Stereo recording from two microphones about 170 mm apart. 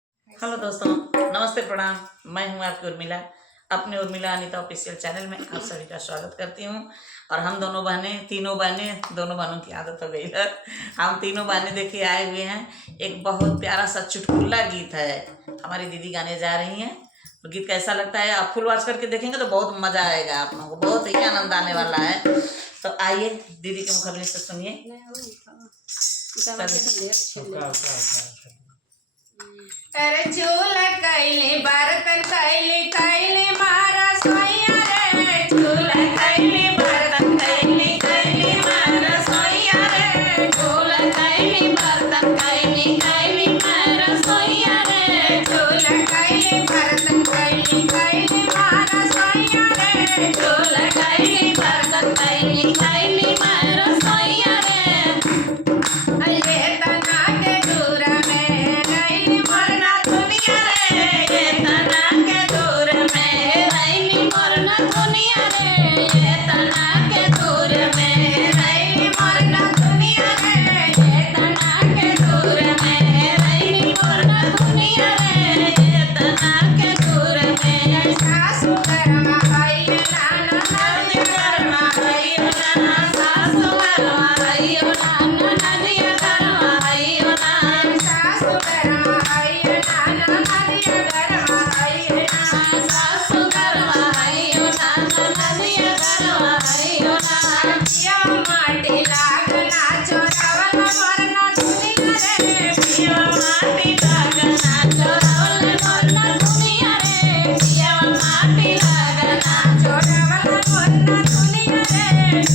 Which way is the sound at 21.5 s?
5° right (ahead or behind).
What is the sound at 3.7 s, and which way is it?
Speech, 5° right (ahead or behind).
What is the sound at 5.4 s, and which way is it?
Speech, 20° right (ahead or behind).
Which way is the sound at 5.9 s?
5° right (ahead or behind).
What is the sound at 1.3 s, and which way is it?
Speech, 5° right (ahead or behind).